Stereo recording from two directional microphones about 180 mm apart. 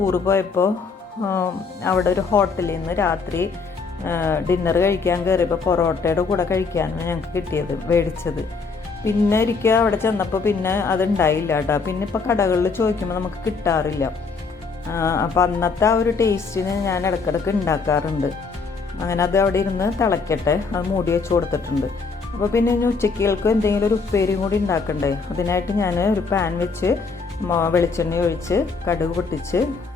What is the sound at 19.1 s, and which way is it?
Speech, 15° left (ahead or behind).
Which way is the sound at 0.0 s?
15° left (ahead or behind).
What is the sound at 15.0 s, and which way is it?
Speech, 15° left (ahead or behind).